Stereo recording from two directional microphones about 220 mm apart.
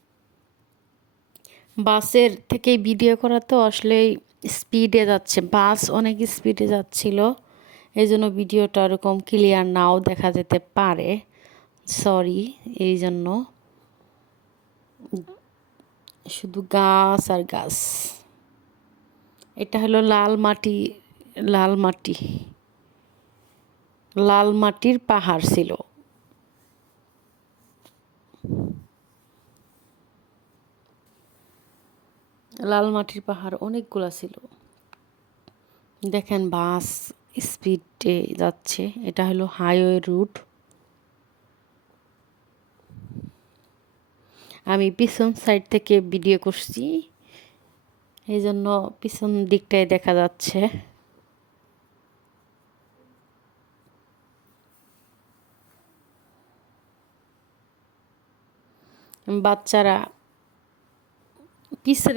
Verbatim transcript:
বাসের থেকে ভিডিও করা তো আসলেই স্পিডে যাচ্ছে, বাস অনেক স্পিডে যাচ্ছিল, এই জন্য ভিডিওটা ওরকম ক্লিয়ার নাও দেখা যেতে পারে, সরি। এই জন্য শুধু গাছ আর গাছ। এটা হলো লাল মাটি, লাল মাটি লাল মাটির পাহাড় ছিল। লাল মাটির পাহাড় অনেকগুলা ছিল। দেখেন বাস স্পিডে যাচ্ছে, এটা হলো হাইওয়ে রুট। আমি পিছন সাইড থেকে ভিডিও করছি, এই জন্য পিছন দিকটাই দেখা যাচ্ছে। বাচ্চারা পিছনে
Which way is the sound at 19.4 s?
30° right (ahead or behind).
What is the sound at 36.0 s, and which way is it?
A woman's voice, 30° right (ahead or behind).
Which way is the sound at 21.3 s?
40° right (ahead or behind).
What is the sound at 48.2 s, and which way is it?
Speech, 30° right (ahead or behind).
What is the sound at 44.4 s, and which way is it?
A woman's voice, 30° right (ahead or behind).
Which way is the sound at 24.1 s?
35° right (ahead or behind).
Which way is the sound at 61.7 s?
30° right (ahead or behind).